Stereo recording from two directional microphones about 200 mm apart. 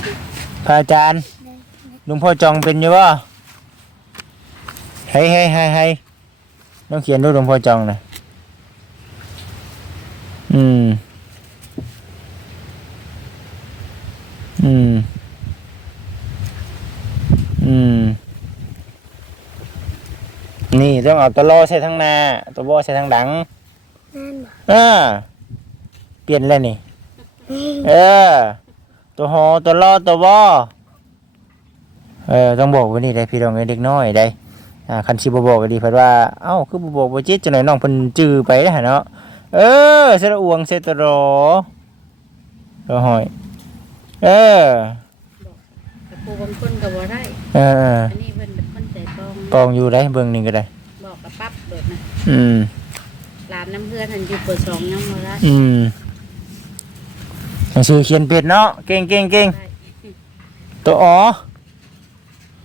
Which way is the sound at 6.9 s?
20° right (ahead or behind).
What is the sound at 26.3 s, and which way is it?
Speech, 25° right (ahead or behind).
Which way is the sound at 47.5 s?
20° right (ahead or behind).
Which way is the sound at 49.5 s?
25° right (ahead or behind).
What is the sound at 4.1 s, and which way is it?
Vehicle, 10° right (ahead or behind).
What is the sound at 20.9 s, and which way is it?
Speech, 40° right (ahead or behind).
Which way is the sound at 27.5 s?
10° right (ahead or behind).